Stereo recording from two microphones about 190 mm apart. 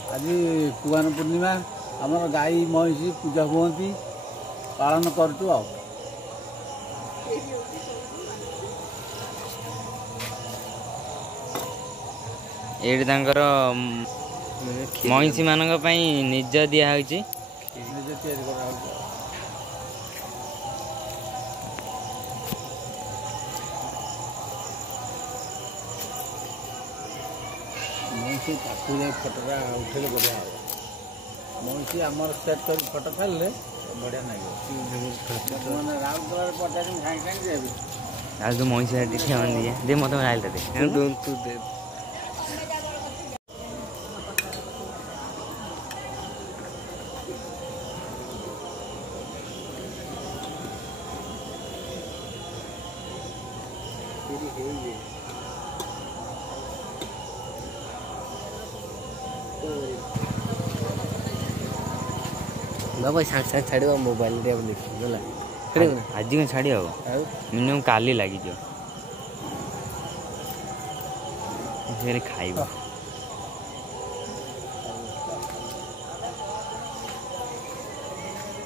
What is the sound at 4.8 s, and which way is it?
Speech, 15° left (ahead or behind).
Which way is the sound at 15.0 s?
Centre (ahead or behind).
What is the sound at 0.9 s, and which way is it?
Speech, 20° left (ahead or behind).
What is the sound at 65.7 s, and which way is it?
Speech, 30° right (ahead or behind).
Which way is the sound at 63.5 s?
40° right (ahead or behind).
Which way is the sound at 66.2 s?
10° right (ahead or behind).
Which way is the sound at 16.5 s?
25° right (ahead or behind).